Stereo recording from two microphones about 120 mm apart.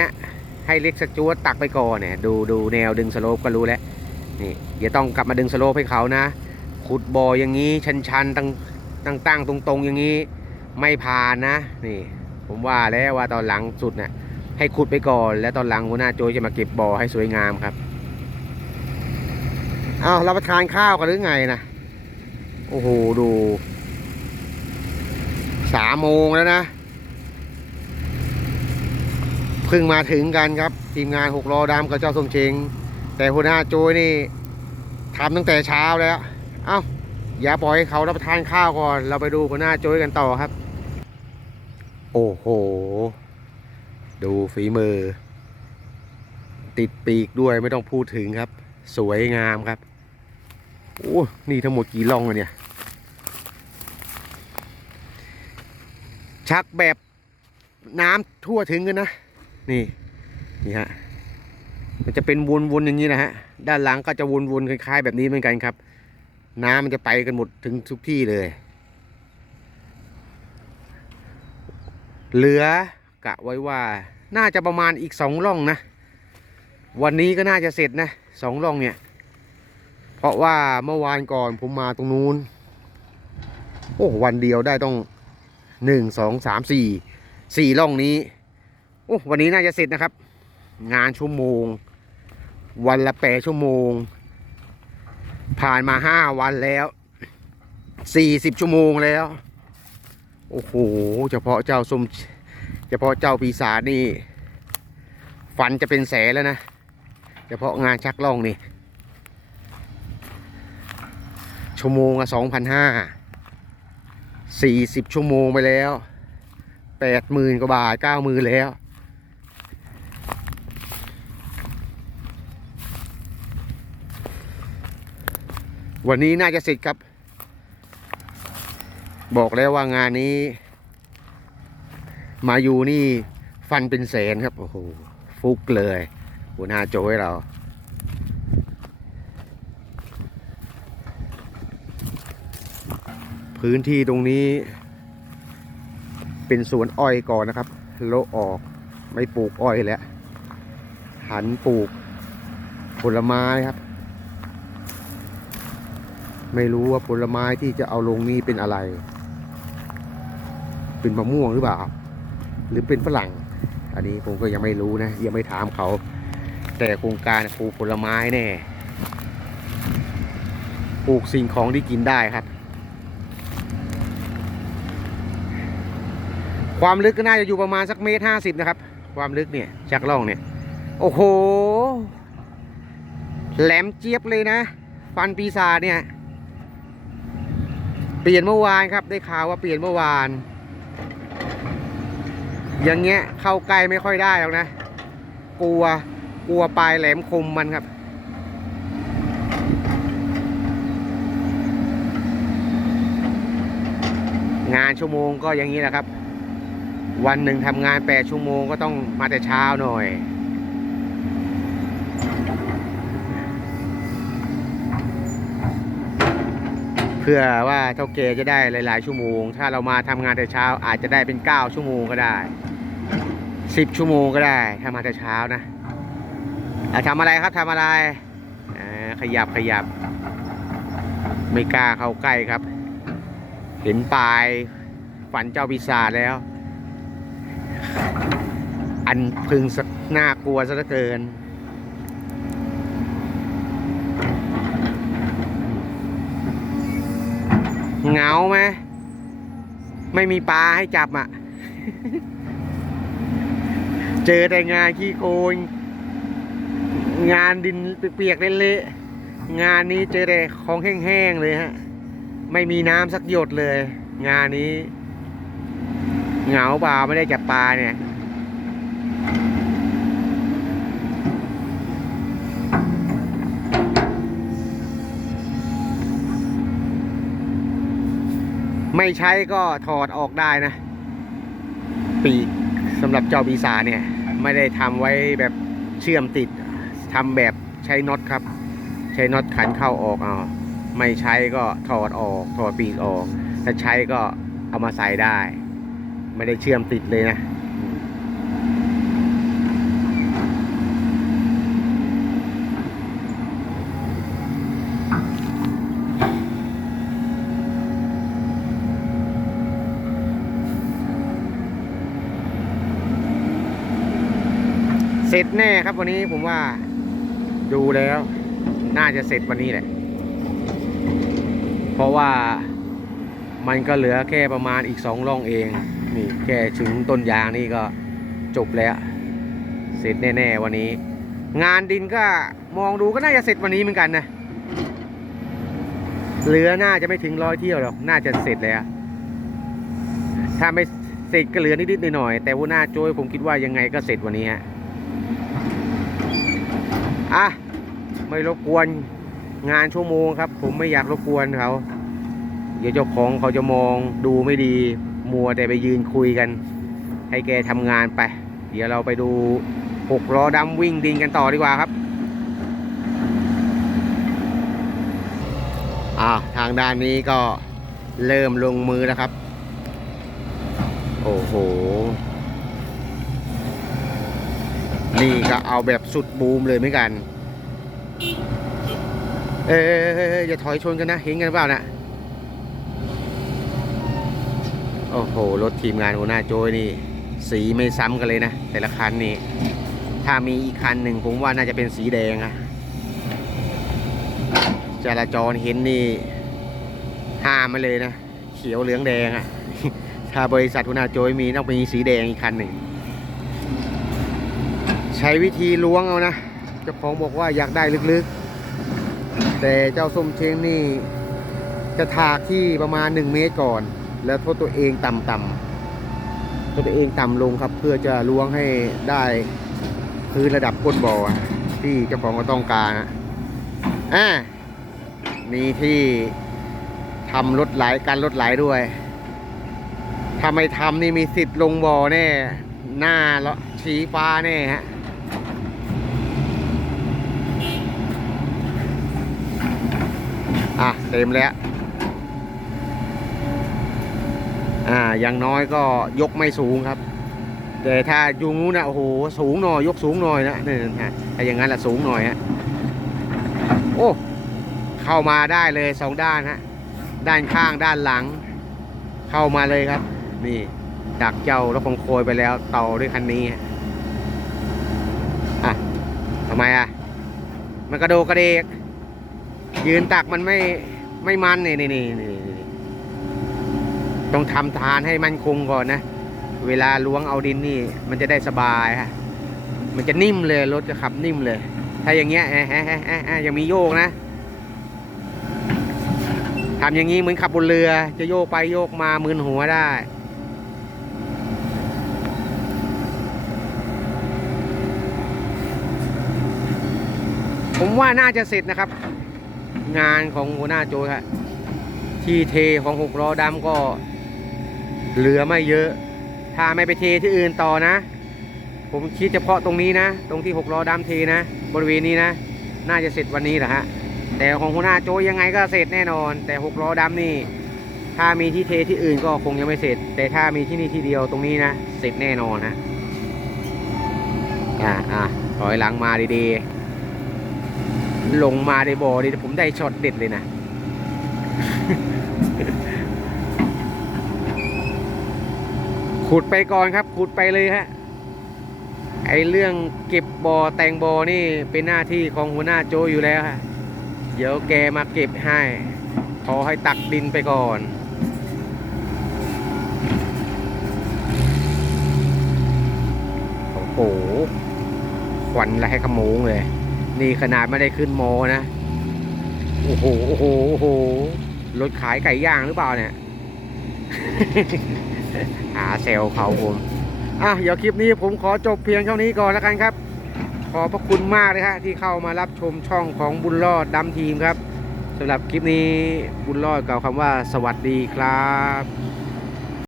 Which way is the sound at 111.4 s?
5° right (ahead or behind).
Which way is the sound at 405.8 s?
15° left (ahead or behind).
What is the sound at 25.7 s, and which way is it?
Speech, 5° right (ahead or behind).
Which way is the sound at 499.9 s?
10° right (ahead or behind).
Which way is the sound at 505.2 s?
Centre (ahead or behind).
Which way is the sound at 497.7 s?
5° right (ahead or behind).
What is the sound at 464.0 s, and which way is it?
Vehicle, 25° right (ahead or behind).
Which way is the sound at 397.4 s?
Centre (ahead or behind).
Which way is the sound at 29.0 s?
90° right.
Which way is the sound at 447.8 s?
Centre (ahead or behind).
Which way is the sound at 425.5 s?
5° right (ahead or behind).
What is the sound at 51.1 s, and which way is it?
Speech, 10° right (ahead or behind).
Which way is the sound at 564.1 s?
5° right (ahead or behind).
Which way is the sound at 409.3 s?
15° left (ahead or behind).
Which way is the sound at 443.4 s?
5° right (ahead or behind).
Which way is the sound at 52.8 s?
5° left (ahead or behind).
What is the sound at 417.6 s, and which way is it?
Speech, 20° left (ahead or behind).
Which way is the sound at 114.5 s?
5° right (ahead or behind).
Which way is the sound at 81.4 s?
20° right (ahead or behind).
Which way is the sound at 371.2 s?
5° right (ahead or behind).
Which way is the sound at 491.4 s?
25° right (ahead or behind).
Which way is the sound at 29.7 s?
5° right (ahead or behind).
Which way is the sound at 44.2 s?
5° right (ahead or behind).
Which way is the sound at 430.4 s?
5° right (ahead or behind).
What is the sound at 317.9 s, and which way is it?
Speech, 10° right (ahead or behind).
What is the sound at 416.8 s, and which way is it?
Speech, 40° left (ahead or behind).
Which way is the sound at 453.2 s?
15° right (ahead or behind).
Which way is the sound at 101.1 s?
Centre (ahead or behind).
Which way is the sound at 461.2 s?
Centre (ahead or behind).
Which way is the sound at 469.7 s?
5° right (ahead or behind).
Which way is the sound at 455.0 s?
Centre (ahead or behind).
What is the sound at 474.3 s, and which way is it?
Speech, 5° right (ahead or behind).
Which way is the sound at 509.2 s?
5° right (ahead or behind).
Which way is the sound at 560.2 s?
5° right (ahead or behind).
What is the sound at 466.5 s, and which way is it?
Speech, 5° right (ahead or behind).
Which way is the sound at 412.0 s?
20° left (ahead or behind).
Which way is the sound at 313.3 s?
5° left (ahead or behind).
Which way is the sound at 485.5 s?
20° right (ahead or behind).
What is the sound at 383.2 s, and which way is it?
Vehicle, 45° right (ahead or behind).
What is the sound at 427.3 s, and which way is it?
Speech, 5° right (ahead or behind).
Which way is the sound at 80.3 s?
Centre (ahead or behind).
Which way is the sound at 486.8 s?
5° right (ahead or behind).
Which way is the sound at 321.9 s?
Centre (ahead or behind).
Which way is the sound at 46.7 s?
Centre (ahead or behind).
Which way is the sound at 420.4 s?
15° left (ahead or behind).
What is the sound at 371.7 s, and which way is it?
Vehicle, 5° right (ahead or behind).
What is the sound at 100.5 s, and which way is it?
Speech, 5° right (ahead or behind).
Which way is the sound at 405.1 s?
Centre (ahead or behind).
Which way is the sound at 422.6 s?
5° right (ahead or behind).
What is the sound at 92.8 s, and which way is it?
Speech, 5° right (ahead or behind).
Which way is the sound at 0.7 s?
10° right (ahead or behind).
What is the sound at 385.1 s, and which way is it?
Speech, centre (ahead or behind).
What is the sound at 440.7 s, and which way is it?
Speech, 5° right (ahead or behind).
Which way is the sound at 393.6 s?
60° right (ahead or behind).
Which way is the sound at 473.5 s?
30° right (ahead or behind).